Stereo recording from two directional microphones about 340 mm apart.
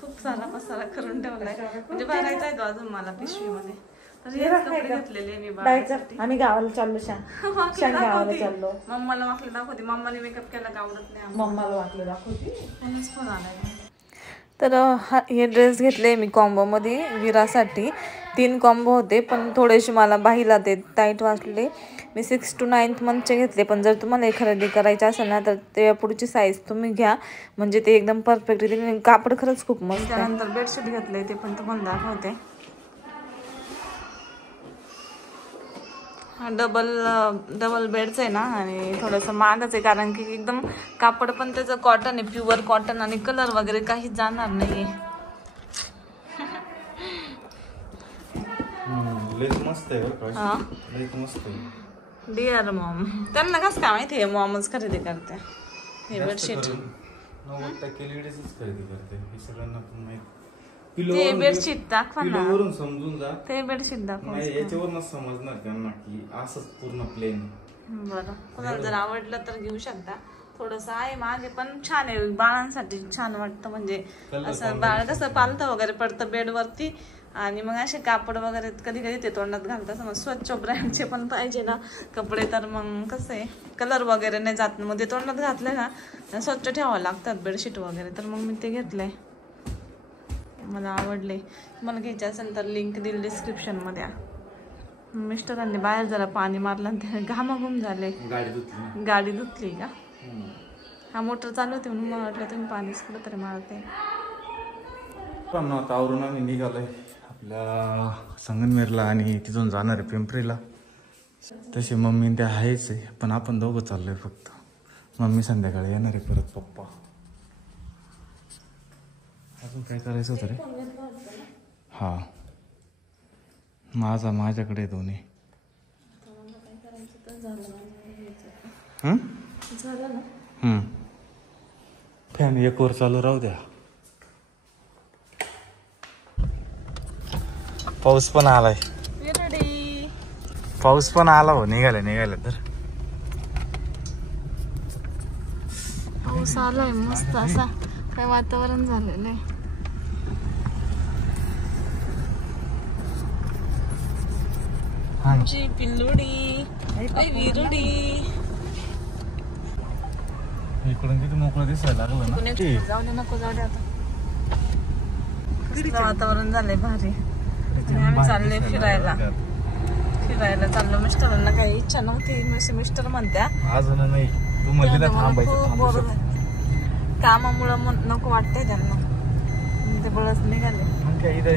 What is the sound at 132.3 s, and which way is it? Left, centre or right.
A man's voice, right.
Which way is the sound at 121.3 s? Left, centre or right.
Centre.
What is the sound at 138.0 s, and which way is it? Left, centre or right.
Speech, centre.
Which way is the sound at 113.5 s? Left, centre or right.
Centre.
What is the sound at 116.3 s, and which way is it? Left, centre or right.
A man's voice, right.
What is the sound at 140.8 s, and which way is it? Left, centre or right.
Speech, centre.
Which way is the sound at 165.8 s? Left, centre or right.
Centre.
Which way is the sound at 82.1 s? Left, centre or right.
Centre.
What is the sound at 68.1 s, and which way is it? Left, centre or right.
A woman's voice, centre.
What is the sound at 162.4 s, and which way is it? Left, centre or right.
Speech, centre.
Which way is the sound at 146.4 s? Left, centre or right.
Centre.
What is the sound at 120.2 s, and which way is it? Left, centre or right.
A woman's voice, centre.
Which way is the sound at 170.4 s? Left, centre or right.
Centre.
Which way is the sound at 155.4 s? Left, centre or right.
Centre.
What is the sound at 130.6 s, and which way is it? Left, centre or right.
A man's voice, centre.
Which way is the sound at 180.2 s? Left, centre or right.
Centre.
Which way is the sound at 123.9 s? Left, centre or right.
Centre.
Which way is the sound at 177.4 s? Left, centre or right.
Centre.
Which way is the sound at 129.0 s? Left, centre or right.
Centre.